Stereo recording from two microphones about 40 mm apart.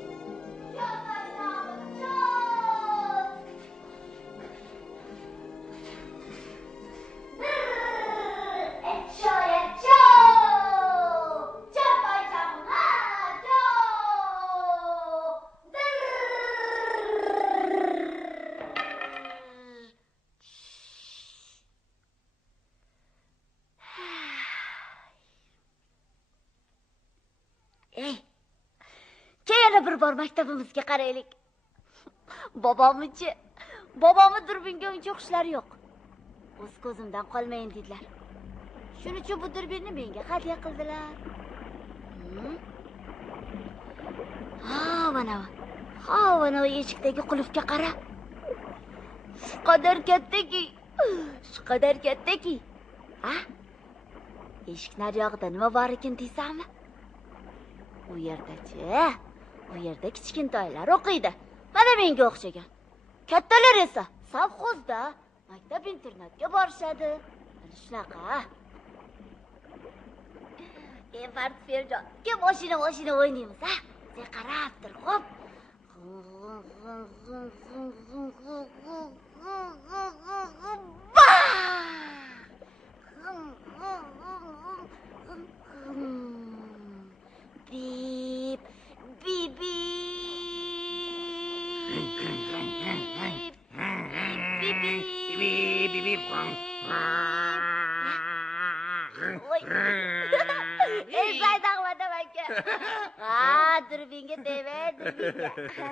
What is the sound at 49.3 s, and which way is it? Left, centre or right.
Speech, centre.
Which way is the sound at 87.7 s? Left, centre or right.
Centre.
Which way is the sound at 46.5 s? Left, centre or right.
Centre.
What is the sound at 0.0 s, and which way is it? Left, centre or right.
Music, centre.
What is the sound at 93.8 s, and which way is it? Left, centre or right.
Dog, centre.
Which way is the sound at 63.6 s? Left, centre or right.
Centre.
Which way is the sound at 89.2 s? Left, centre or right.
Centre.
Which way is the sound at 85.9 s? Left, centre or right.
Centre.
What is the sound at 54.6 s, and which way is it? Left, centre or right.
Speech, centre.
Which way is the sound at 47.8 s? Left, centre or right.
Centre.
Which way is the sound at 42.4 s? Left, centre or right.
Centre.